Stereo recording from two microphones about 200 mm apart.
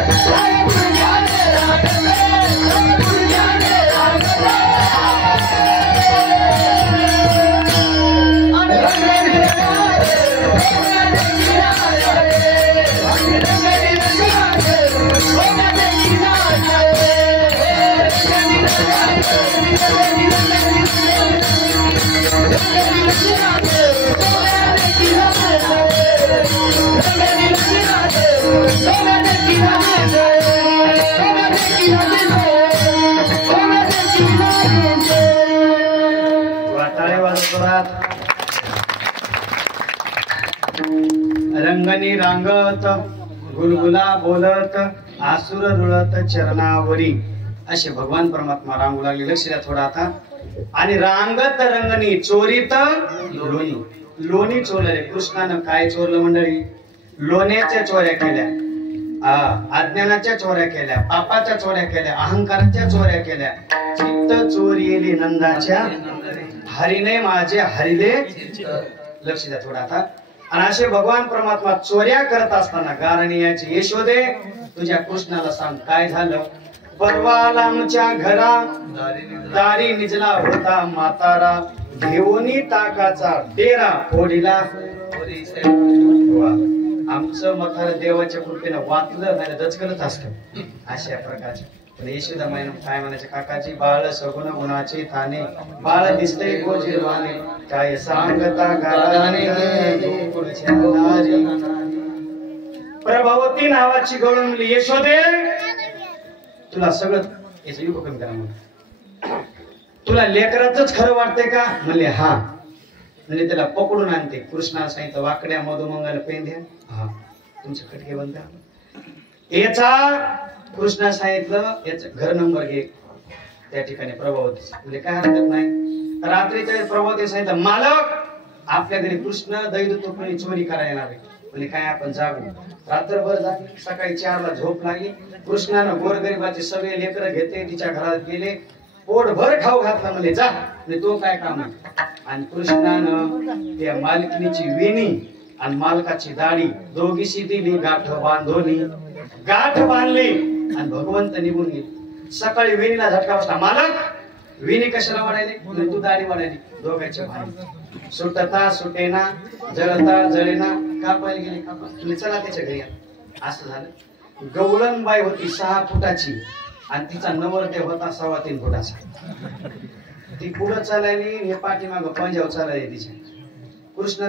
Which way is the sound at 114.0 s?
55° right (ahead or behind).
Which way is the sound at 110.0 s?
55° right (ahead or behind).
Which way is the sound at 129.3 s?
55° right (ahead or behind).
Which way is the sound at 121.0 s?
55° right (ahead or behind).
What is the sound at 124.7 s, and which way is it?
Speech, 55° right (ahead or behind).